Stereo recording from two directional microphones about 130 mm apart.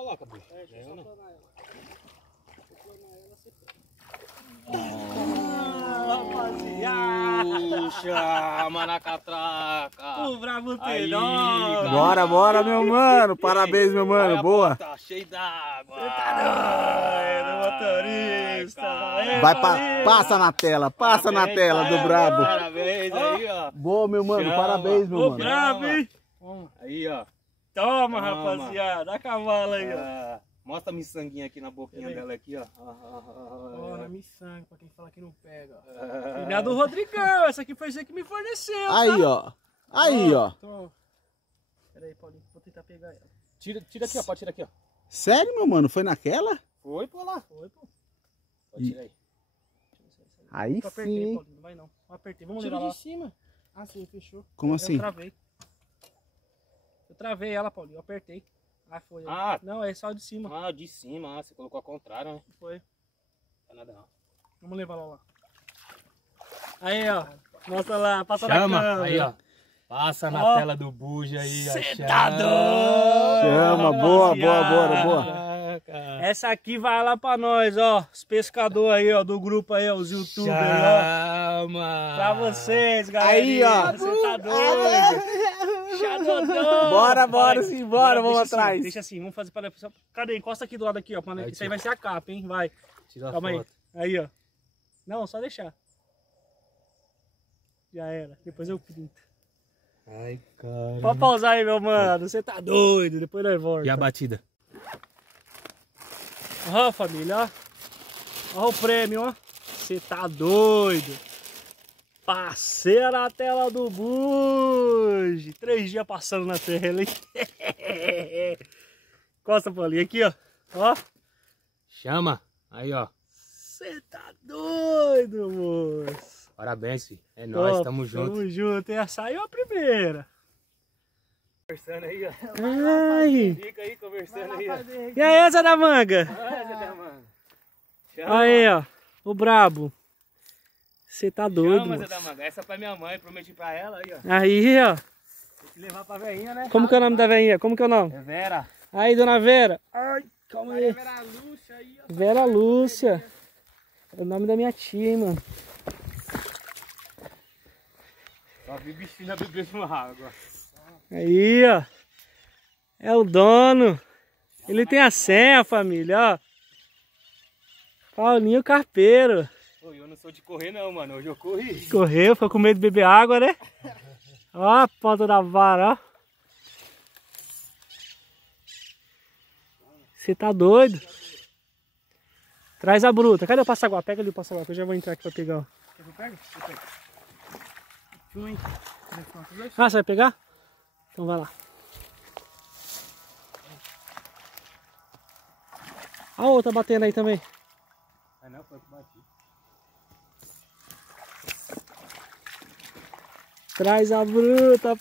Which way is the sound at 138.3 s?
10° left (ahead or behind).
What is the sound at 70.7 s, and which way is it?
Speech, 40° right (ahead or behind).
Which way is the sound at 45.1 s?
55° left (ahead or behind).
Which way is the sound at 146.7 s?
30° right (ahead or behind).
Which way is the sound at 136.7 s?
20° right (ahead or behind).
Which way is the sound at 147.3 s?
15° right (ahead or behind).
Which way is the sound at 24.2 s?
20° right (ahead or behind).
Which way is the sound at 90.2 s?
5° right (ahead or behind).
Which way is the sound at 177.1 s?
45° left (ahead or behind).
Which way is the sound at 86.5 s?
10° left (ahead or behind).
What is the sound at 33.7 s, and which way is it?
Speech, 15° left (ahead or behind).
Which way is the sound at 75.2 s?
40° right (ahead or behind).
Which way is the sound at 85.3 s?
30° right (ahead or behind).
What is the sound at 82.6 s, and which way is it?
Mantra, 30° right (ahead or behind).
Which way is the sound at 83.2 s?
45° left (ahead or behind).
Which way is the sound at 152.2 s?
35° right (ahead or behind).